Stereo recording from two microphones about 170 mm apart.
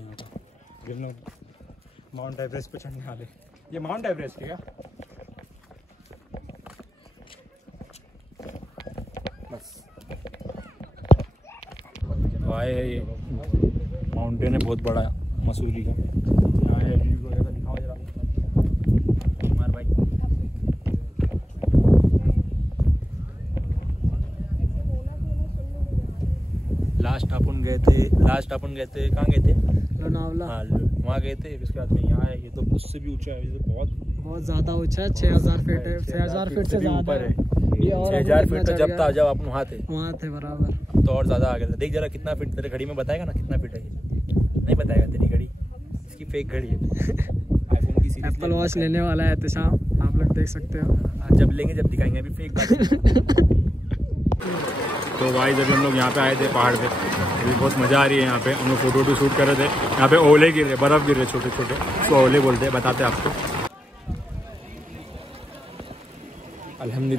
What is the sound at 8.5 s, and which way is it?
Clip-clop, 40° left (ahead or behind).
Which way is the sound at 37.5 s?
Centre (ahead or behind).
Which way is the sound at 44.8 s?
10° right (ahead or behind).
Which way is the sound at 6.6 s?
Centre (ahead or behind).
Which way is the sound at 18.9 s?
Centre (ahead or behind).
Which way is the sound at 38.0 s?
10° left (ahead or behind).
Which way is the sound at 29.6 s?
20° right (ahead or behind).